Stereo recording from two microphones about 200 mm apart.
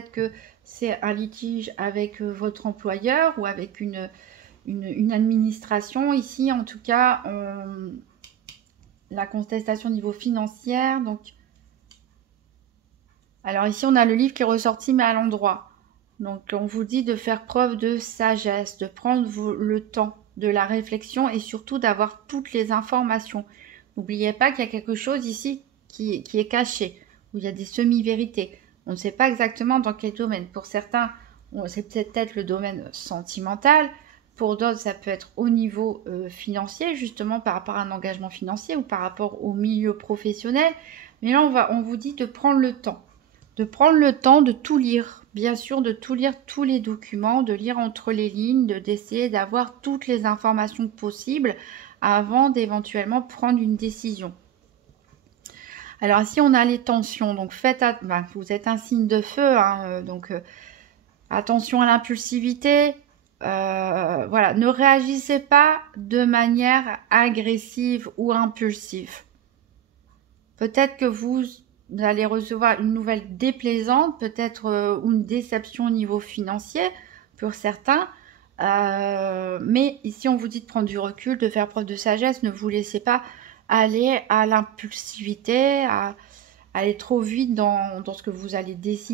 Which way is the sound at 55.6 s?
45° right (ahead or behind).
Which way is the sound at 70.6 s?
40° right (ahead or behind).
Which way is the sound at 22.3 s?
45° right (ahead or behind).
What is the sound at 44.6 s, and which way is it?
Speech, 40° right (ahead or behind).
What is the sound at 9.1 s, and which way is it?
Speech, 45° right (ahead or behind).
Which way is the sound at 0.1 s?
45° right (ahead or behind).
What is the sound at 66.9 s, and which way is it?
Speech, 40° right (ahead or behind).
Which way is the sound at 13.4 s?
45° right (ahead or behind).